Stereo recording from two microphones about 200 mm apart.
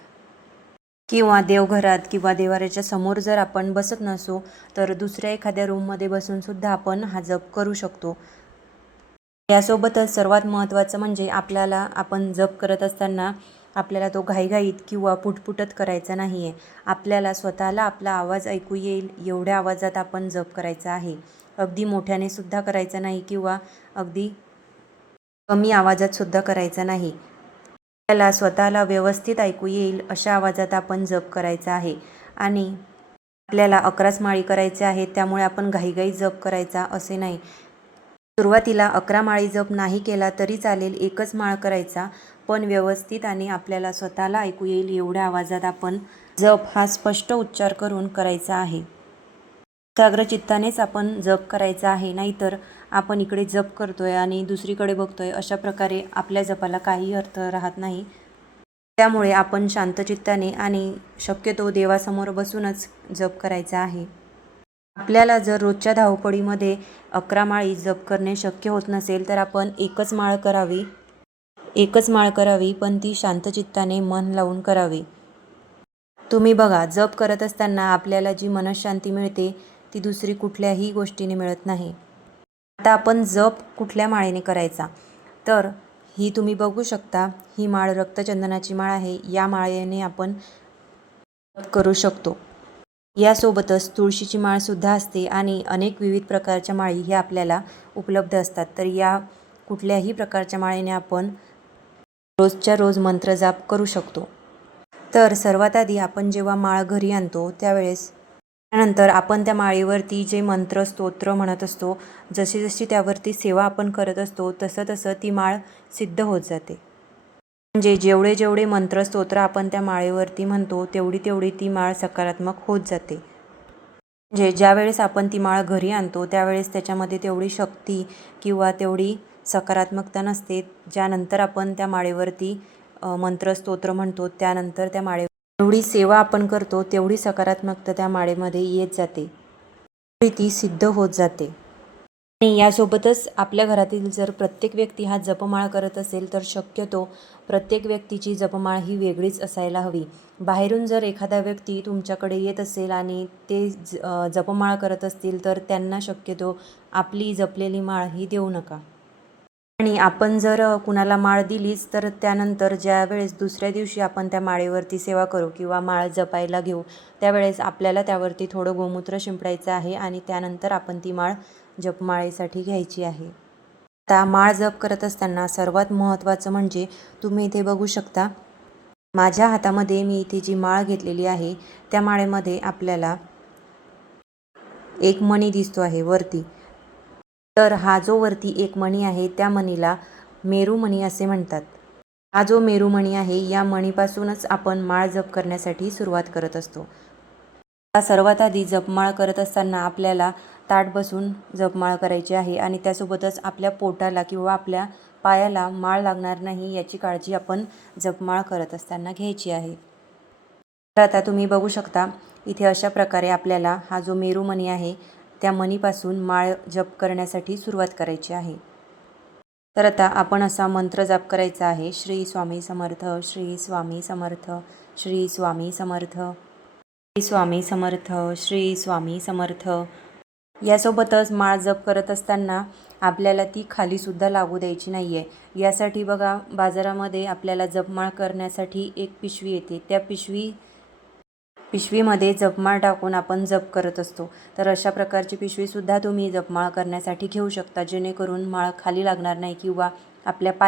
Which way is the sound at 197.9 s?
10° right (ahead or behind).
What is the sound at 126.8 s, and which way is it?
A woman's voice, 5° left (ahead or behind).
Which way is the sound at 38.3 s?
10° right (ahead or behind).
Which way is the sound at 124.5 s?
Centre (ahead or behind).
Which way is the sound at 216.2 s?
10° right (ahead or behind).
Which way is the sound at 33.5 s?
10° left (ahead or behind).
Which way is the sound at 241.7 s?
10° right (ahead or behind).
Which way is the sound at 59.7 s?
5° left (ahead or behind).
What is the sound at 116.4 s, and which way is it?
A woman's voice, 10° right (ahead or behind).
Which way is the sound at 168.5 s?
20° left (ahead or behind).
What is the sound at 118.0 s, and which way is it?
A woman's voice, 10° right (ahead or behind).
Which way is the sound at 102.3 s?
15° right (ahead or behind).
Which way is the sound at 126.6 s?
10° right (ahead or behind).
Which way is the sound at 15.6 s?
15° left (ahead or behind).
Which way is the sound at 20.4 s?
10° right (ahead or behind).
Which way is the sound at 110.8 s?
10° left (ahead or behind).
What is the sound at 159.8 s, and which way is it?
A woman's voice, 10° right (ahead or behind).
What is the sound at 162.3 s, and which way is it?
A woman's voice, 10° left (ahead or behind).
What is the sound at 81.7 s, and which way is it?
A woman's voice, centre (ahead or behind).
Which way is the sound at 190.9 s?
15° right (ahead or behind).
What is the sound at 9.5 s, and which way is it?
A woman's voice, 15° right (ahead or behind).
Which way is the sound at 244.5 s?
10° right (ahead or behind).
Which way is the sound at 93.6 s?
Centre (ahead or behind).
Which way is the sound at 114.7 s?
10° left (ahead or behind).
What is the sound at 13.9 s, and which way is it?
A woman's voice, 15° left (ahead or behind).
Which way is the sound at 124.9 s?
10° right (ahead or behind).